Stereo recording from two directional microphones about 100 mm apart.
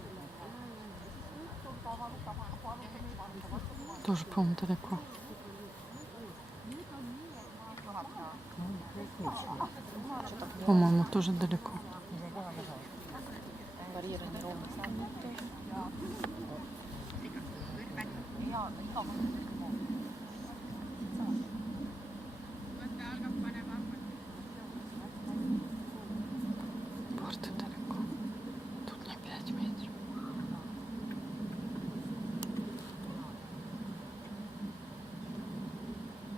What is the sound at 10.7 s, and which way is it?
Speech, centre (ahead or behind).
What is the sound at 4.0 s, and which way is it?
Speech, centre (ahead or behind).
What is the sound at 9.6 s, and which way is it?
Speech, 15° right (ahead or behind).